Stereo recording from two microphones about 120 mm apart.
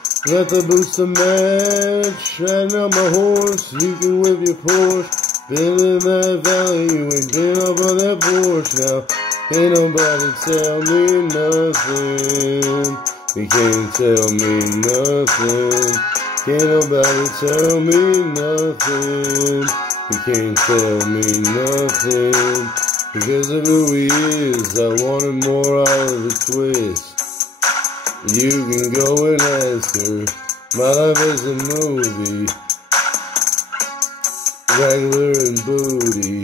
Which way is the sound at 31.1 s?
25° left (ahead or behind).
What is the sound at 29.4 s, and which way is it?
Speech, 25° left (ahead or behind).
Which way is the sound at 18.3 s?
25° left (ahead or behind).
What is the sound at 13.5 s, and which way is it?
Music, 25° left (ahead or behind).